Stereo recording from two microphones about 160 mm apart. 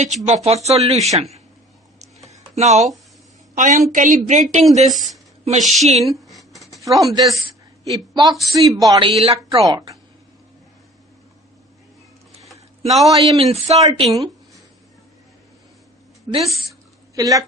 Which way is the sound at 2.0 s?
45° right (ahead or behind).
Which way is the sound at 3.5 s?
55° right (ahead or behind).